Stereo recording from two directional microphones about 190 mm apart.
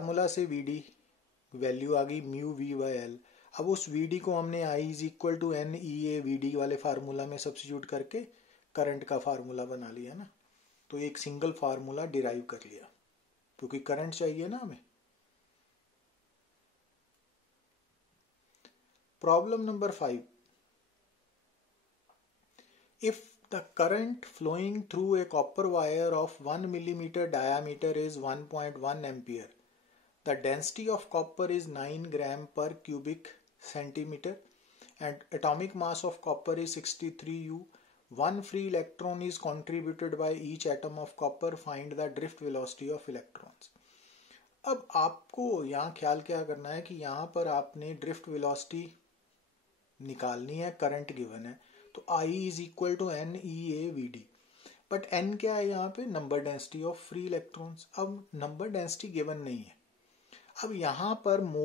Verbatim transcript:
Formula से we D value आ गई mu V by L. अब उस वी डी को हमने I is equal to N E A V D वाले फार्मूला में सब्स्टिट्यूट करके करंट का फार्मूला बना लिया ना, तो एक सिंगल फार्मूला डिराइव कर लिया क्योंकि करंट चाहिए ना हमें। Problem number five, if the current flowing through a copper wire of one millimeter diameter is one point one ampere, the density of copper is nine gram per cubic centimeter and atomic mass of copper is sixty-three U. One free electron is contributed by each atom of copper. Find the drift velocity of electrons. अब आपको यहाँ ख्याल क्या करना है कि यहाँ पर आपने ड्रिफ्ट वेलोसिटी निकालनी है, करंट गिवन है, तो I is equal to N E A V D, but n क्या है यहाँ पे, number density of free electrons. अब नंबर डेंसिटी गिवन नहीं है, अब यहाँ पर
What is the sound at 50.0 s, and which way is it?
Speech, 35° left (ahead or behind).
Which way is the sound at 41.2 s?
35° left (ahead or behind).